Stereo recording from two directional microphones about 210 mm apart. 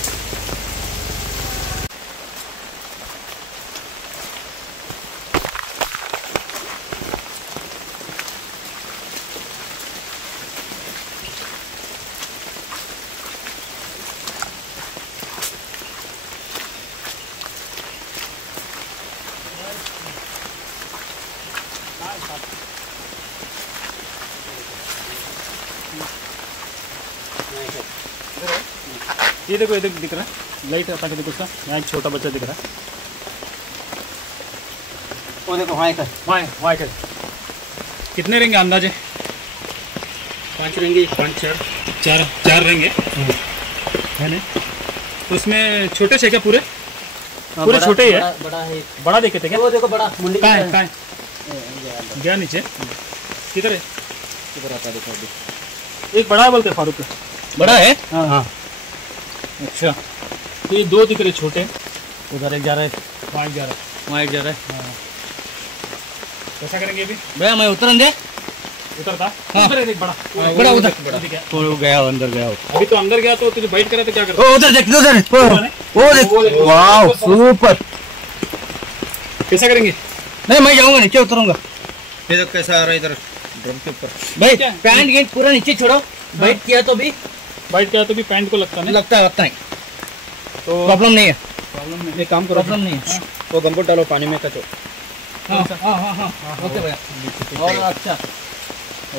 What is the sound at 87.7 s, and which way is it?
Speech, 30° right (ahead or behind).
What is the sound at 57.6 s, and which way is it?
Speech, 30° right (ahead or behind).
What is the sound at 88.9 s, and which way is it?
Speech, 50° right (ahead or behind).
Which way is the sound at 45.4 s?
50° right (ahead or behind).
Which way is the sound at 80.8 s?
25° right (ahead or behind).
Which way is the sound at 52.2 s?
45° right (ahead or behind).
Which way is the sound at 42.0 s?
45° right (ahead or behind).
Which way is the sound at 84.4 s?
35° right (ahead or behind).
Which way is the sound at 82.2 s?
60° right (ahead or behind).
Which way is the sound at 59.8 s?
30° right (ahead or behind).